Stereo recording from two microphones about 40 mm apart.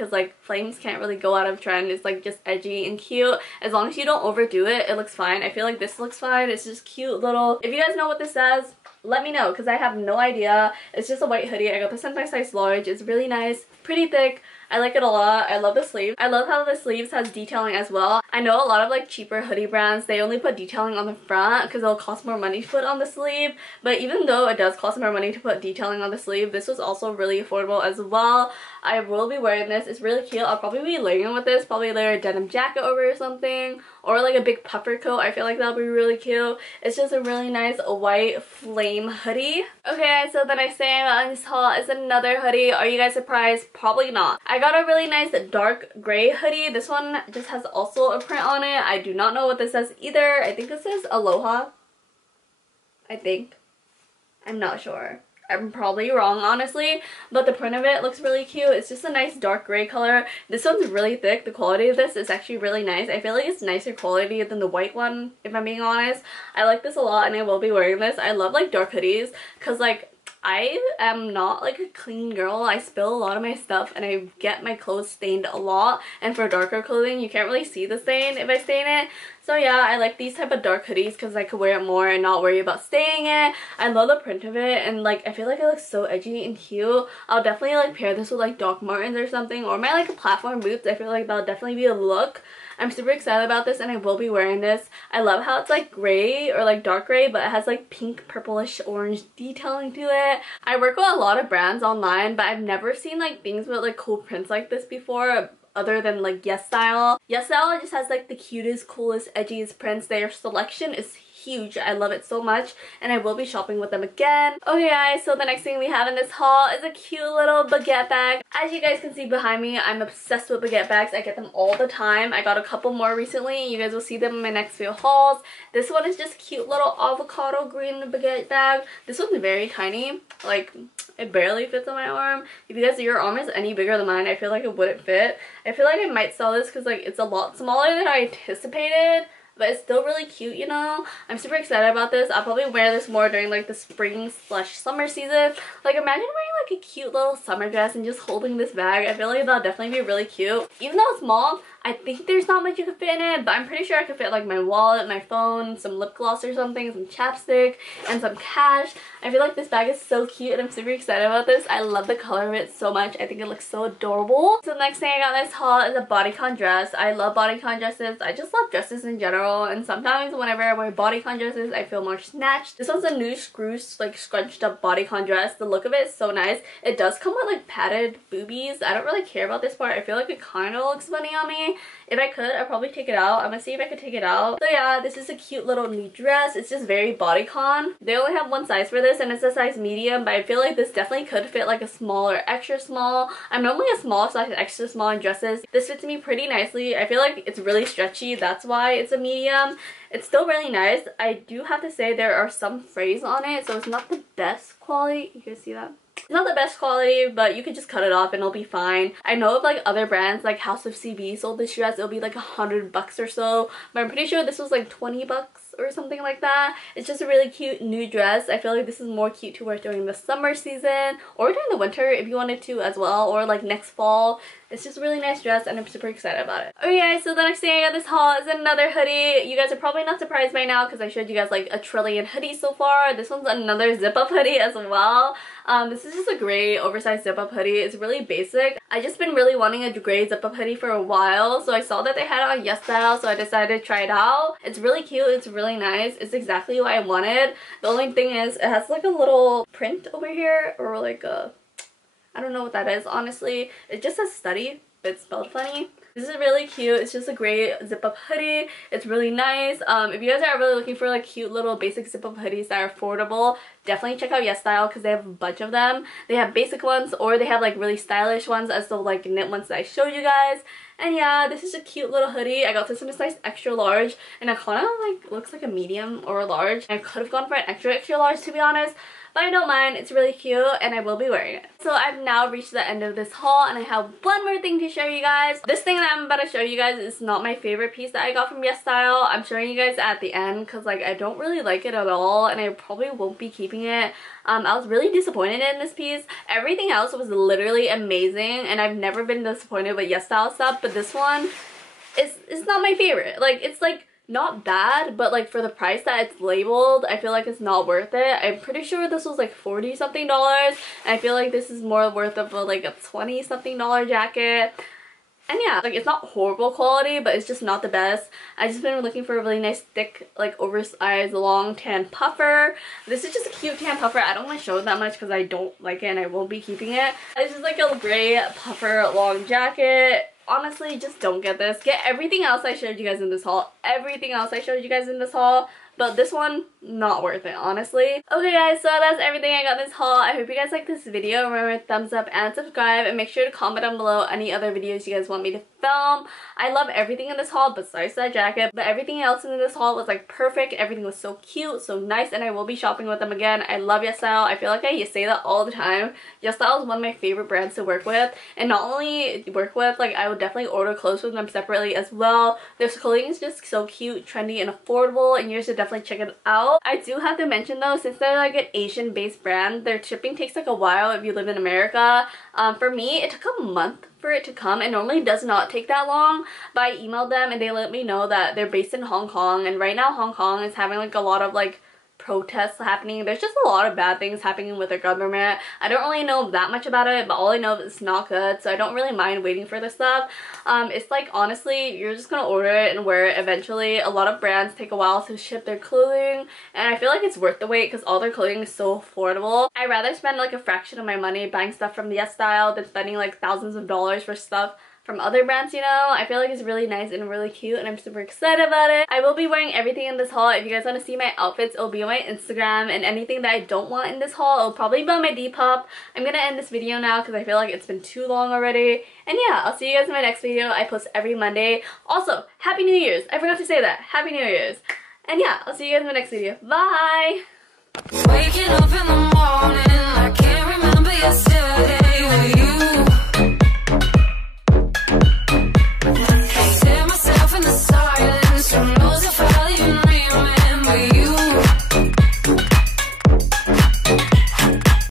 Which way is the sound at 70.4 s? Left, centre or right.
Centre.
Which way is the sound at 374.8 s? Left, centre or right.
Centre.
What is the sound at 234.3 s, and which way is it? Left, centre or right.
A woman's voice, centre.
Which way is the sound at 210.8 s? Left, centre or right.
Centre.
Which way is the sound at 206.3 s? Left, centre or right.
Centre.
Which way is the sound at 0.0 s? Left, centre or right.
Centre.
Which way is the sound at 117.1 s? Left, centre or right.
Centre.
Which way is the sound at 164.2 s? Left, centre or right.
Right.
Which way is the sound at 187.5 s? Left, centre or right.
Centre.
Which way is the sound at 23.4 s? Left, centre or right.
Centre.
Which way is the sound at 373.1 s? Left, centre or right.
Centre.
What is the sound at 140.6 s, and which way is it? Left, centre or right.
Speech, centre.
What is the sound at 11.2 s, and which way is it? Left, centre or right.
A woman's voice, centre.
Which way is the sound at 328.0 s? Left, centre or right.
Centre.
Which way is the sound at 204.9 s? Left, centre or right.
Right.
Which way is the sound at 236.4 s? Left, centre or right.
Centre.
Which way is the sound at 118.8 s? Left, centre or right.
Right.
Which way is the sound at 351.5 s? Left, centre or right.
Centre.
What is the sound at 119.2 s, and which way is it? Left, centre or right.
Speech, centre.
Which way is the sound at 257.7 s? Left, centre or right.
Centre.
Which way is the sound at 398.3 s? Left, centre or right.
Centre.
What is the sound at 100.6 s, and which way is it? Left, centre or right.
Speech, centre.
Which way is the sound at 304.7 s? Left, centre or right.
Centre.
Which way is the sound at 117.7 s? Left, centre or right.
Centre.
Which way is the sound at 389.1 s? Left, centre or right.
Centre.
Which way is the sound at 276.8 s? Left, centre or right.
Right.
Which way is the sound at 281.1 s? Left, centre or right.
Right.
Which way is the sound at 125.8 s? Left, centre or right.
Centre.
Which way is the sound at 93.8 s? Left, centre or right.
Right.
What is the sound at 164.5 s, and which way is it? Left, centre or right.
Speech, centre.